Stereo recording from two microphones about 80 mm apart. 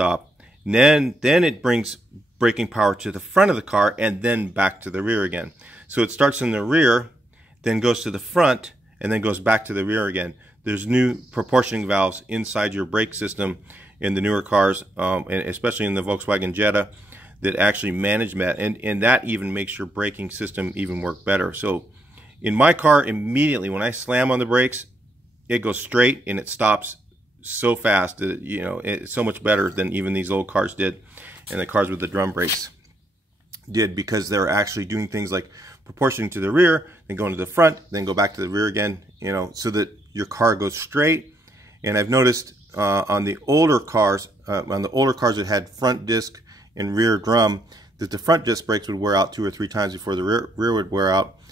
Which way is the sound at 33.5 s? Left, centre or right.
Right.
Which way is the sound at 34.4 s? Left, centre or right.
Right.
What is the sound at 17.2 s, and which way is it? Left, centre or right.
Speech, centre.